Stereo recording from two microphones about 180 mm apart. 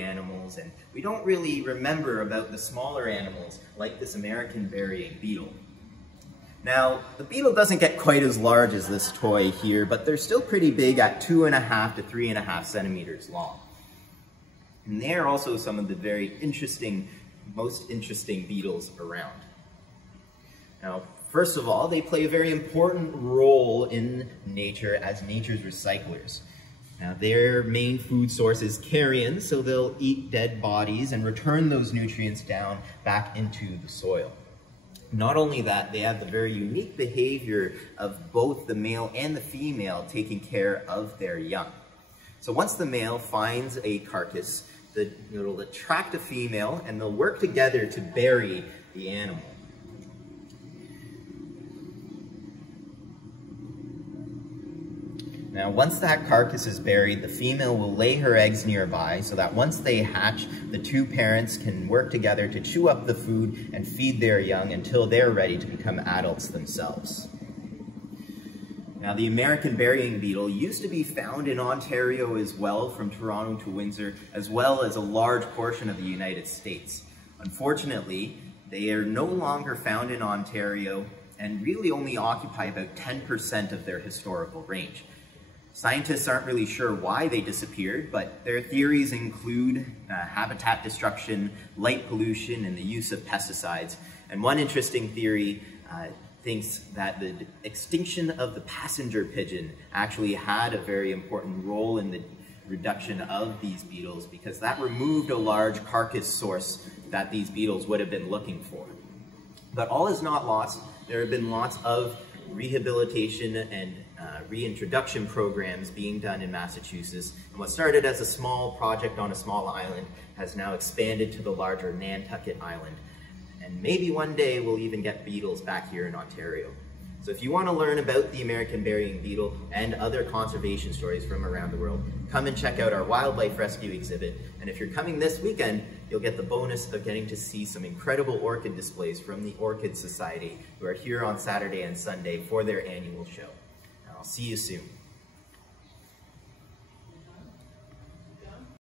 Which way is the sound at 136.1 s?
Centre (ahead or behind).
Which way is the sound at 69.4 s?
15° left (ahead or behind).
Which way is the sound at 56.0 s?
60° left (ahead or behind).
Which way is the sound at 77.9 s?
15° left (ahead or behind).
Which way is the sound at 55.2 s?
55° left (ahead or behind).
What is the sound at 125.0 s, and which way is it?
A man's voice, 5° left (ahead or behind).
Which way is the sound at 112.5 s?
Centre (ahead or behind).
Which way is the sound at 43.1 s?
15° right (ahead or behind).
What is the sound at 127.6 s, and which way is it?
A man's voice, centre (ahead or behind).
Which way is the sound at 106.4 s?
Centre (ahead or behind).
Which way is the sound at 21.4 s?
15° left (ahead or behind).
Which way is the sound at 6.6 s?
10° left (ahead or behind).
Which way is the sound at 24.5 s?
55° left (ahead or behind).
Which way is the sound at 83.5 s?
Centre (ahead or behind).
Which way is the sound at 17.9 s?
5° left (ahead or behind).